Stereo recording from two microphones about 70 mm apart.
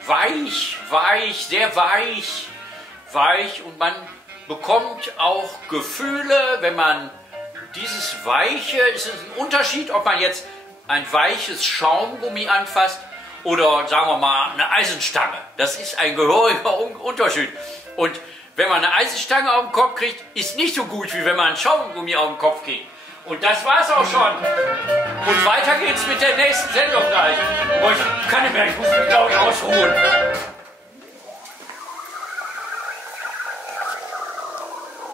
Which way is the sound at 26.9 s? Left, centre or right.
Right.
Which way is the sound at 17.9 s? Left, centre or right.
Centre.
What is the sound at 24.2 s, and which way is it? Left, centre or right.
Music, right.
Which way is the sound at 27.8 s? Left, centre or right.
Centre.